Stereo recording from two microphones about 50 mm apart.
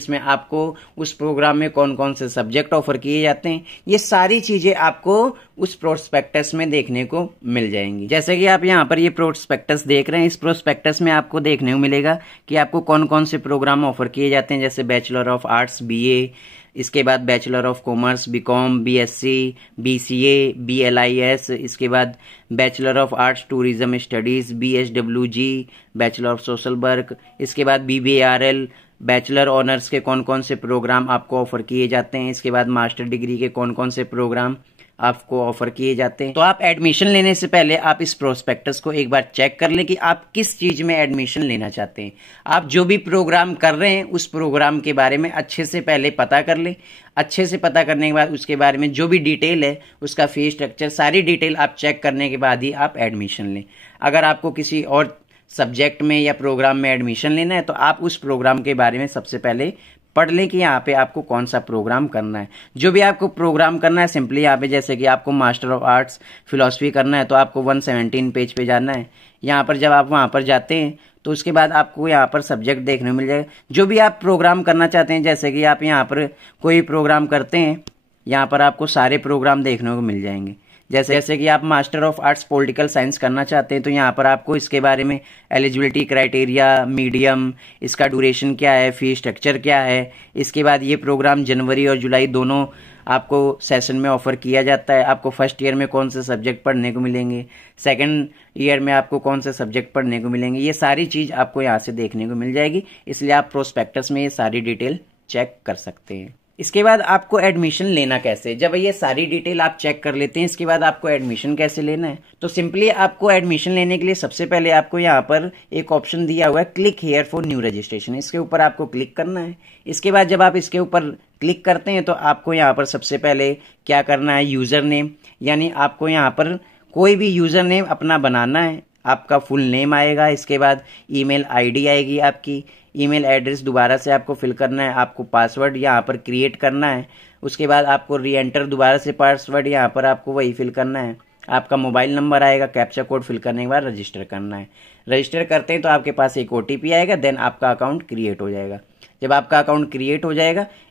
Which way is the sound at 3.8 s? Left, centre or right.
Left.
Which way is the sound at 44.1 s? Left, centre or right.
Centre.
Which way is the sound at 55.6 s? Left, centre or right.
Centre.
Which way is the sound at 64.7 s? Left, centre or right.
Left.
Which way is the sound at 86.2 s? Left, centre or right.
Left.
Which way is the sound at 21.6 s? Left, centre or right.
Left.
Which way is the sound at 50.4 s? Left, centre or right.
Left.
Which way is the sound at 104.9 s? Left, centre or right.
Left.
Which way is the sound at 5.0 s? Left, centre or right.
Left.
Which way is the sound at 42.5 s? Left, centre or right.
Left.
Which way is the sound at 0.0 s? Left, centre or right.
Left.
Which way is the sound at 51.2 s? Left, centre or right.
Centre.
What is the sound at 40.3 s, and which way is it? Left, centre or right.
Speech, left.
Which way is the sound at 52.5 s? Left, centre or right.
Left.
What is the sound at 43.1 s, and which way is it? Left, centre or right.
Speech, centre.